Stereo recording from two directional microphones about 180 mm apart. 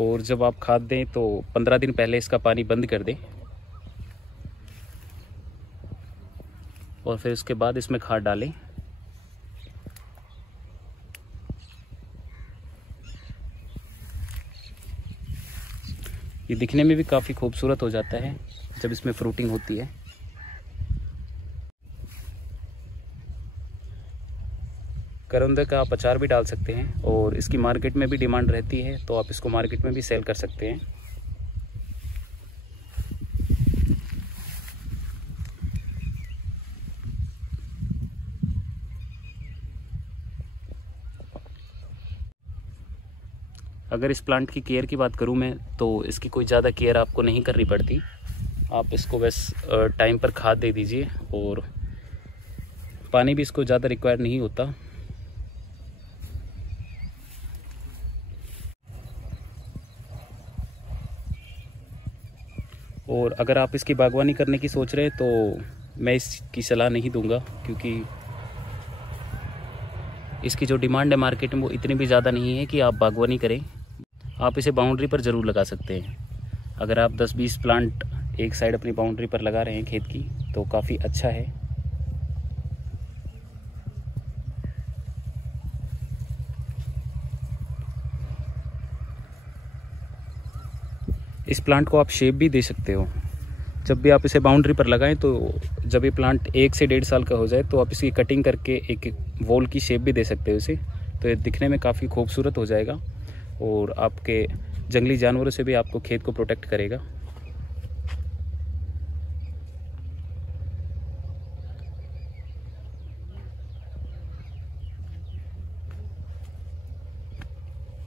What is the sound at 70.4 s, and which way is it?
Speech, 5° right (ahead or behind).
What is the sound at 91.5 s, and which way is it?
Speech, 15° right (ahead or behind).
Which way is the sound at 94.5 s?
10° right (ahead or behind).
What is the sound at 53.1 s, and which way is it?
Speech, 5° right (ahead or behind).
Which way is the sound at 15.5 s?
15° right (ahead or behind).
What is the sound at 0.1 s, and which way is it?
Speech, 5° right (ahead or behind).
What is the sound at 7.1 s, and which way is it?
Speech, 5° right (ahead or behind).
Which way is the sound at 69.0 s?
30° right (ahead or behind).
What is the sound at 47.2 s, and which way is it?
Speech, 5° right (ahead or behind).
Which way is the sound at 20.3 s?
35° right (ahead or behind).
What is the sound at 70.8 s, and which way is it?
Speech, 5° right (ahead or behind).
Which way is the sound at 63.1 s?
10° right (ahead or behind).